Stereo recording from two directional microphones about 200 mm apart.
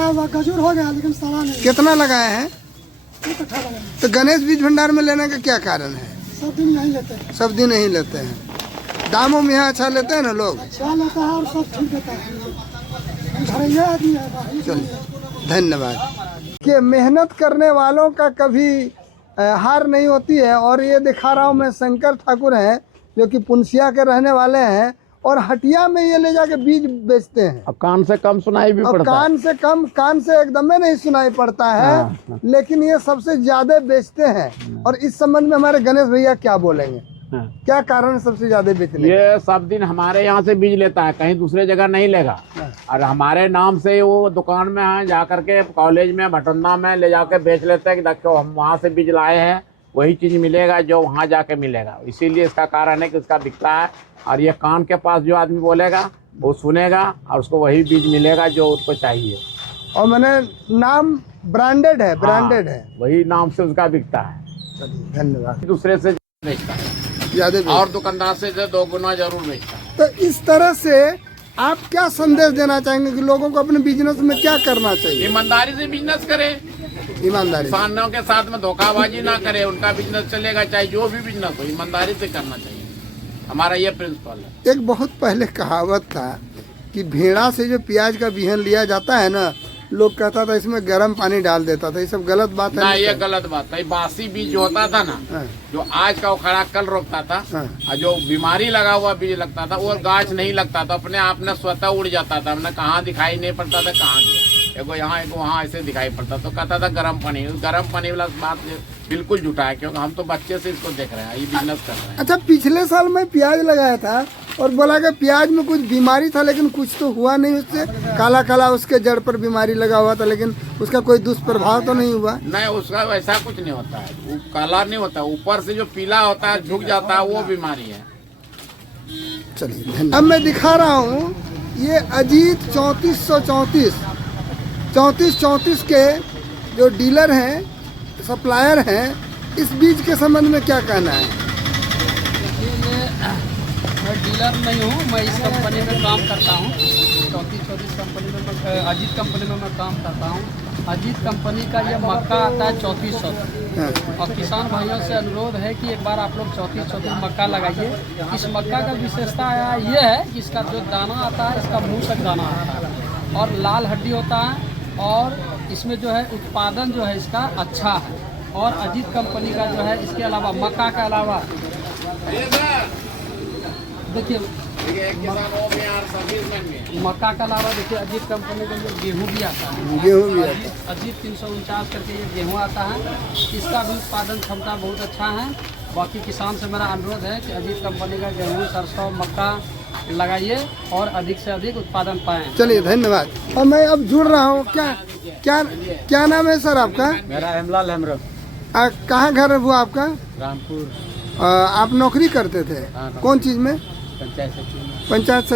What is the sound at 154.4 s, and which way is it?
Speech, 5° right (ahead or behind).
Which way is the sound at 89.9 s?
15° right (ahead or behind).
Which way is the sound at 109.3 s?
Centre (ahead or behind).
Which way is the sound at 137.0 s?
5° right (ahead or behind).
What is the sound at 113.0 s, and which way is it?
Speech, 15° right (ahead or behind).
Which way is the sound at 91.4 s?
Centre (ahead or behind).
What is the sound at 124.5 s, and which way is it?
Speech, 5° right (ahead or behind).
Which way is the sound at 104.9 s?
5° right (ahead or behind).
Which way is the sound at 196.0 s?
5° left (ahead or behind).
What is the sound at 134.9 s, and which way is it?
Speech, centre (ahead or behind).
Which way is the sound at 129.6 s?
Centre (ahead or behind).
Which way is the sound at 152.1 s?
Centre (ahead or behind).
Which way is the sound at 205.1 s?
5° right (ahead or behind).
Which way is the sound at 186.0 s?
5° left (ahead or behind).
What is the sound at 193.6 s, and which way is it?
A child's voice, 15° left (ahead or behind).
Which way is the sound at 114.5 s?
10° right (ahead or behind).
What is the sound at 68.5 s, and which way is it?
Speech, 5° right (ahead or behind).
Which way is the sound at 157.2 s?
5° right (ahead or behind).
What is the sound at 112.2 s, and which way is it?
Speech, centre (ahead or behind).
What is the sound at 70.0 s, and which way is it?
Speech, 20° right (ahead or behind).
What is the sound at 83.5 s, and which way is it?
Speech, 5° right (ahead or behind).